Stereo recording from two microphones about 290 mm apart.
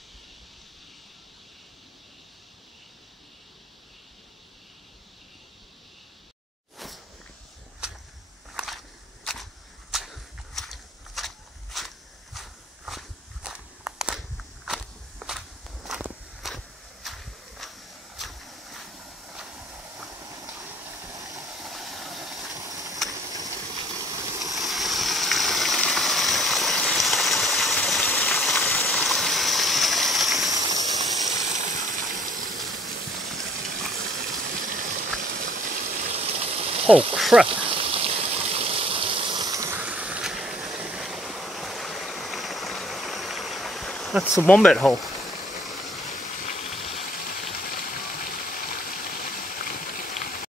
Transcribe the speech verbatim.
Oh crap! That's the wombat hole.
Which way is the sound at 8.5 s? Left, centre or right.
Centre.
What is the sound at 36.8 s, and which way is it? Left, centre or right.
Speech, centre.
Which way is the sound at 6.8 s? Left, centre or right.
Centre.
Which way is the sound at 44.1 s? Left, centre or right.
Centre.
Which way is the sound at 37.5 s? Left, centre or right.
Centre.